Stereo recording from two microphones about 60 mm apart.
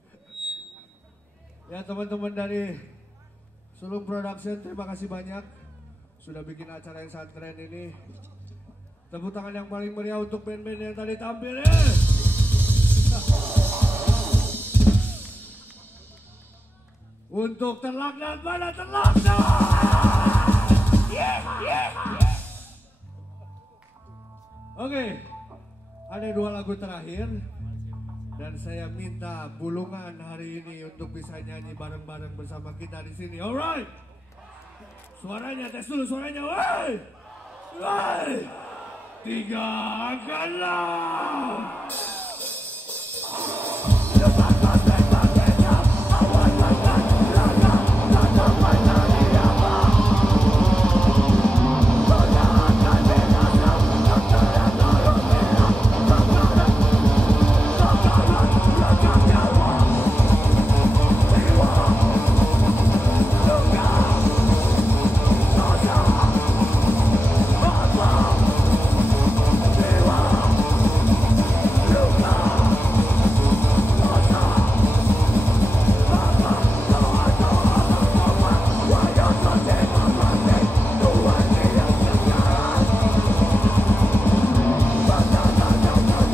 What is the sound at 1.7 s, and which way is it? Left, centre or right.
A man's voice, left.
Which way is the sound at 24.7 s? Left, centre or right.
Left.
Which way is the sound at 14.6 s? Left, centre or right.
Left.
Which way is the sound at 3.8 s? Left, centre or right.
Left.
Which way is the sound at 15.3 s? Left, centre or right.
Left.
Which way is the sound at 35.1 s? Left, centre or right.
Left.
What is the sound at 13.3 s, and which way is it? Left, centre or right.
Music, right.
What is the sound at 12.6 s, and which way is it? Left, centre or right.
Music, left.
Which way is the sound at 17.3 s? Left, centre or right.
Left.